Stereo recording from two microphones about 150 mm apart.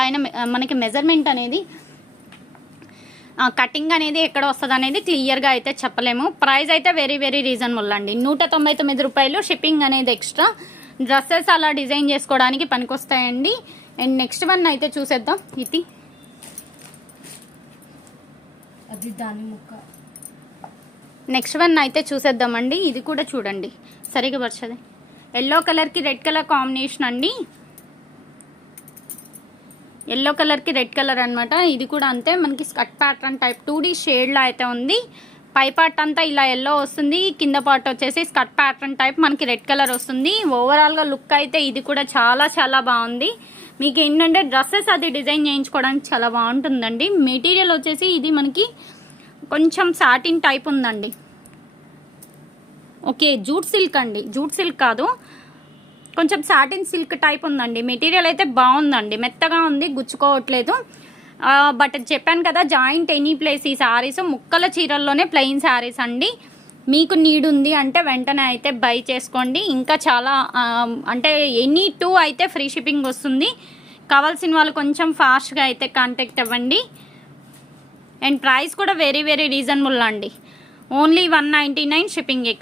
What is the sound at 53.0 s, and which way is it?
A woman's voice, 40° right (ahead or behind).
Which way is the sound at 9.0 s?
15° right (ahead or behind).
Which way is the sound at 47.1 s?
25° left (ahead or behind).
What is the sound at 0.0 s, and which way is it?
A woman's voice, 5° left (ahead or behind).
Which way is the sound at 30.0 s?
10° left (ahead or behind).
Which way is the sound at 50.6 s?
15° right (ahead or behind).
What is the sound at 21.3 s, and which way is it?
A woman's voice, 10° left (ahead or behind).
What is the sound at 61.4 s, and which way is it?
A woman's voice, centre (ahead or behind).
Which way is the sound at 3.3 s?
5° left (ahead or behind).